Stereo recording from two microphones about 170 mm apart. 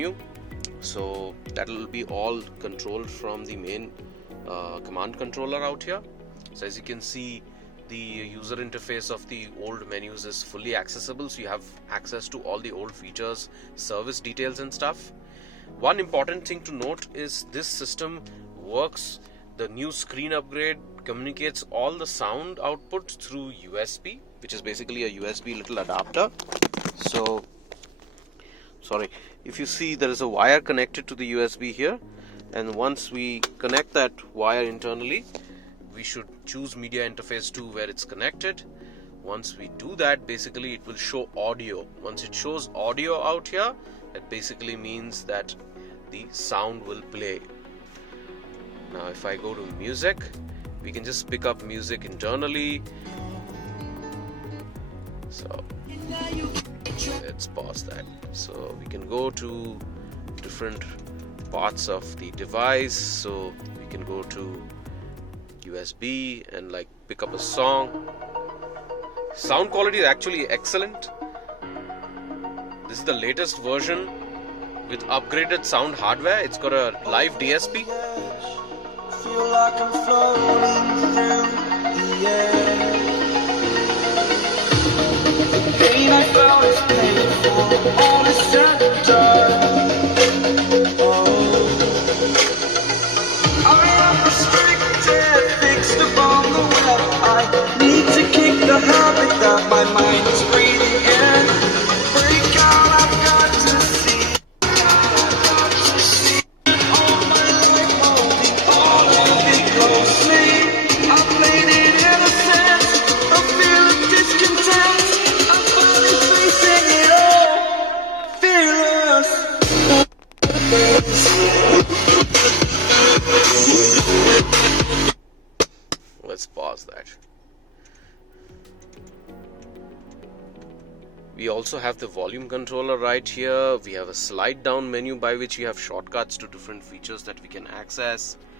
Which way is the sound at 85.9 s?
50° left (ahead or behind).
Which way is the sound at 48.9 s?
15° right (ahead or behind).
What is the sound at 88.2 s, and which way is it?
Music, 55° left (ahead or behind).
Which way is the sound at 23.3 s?
15° right (ahead or behind).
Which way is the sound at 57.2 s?
15° right (ahead or behind).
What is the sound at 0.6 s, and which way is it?
Speech, 5° right (ahead or behind).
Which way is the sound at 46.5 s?
15° right (ahead or behind).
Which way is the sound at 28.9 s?
10° right (ahead or behind).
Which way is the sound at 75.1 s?
10° right (ahead or behind).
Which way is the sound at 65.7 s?
15° right (ahead or behind).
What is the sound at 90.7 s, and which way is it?
Music, 40° right (ahead or behind).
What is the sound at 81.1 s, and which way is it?
Music, 60° left (ahead or behind).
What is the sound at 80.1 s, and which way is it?
Music, 60° right (ahead or behind).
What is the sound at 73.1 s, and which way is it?
Speech, 15° right (ahead or behind).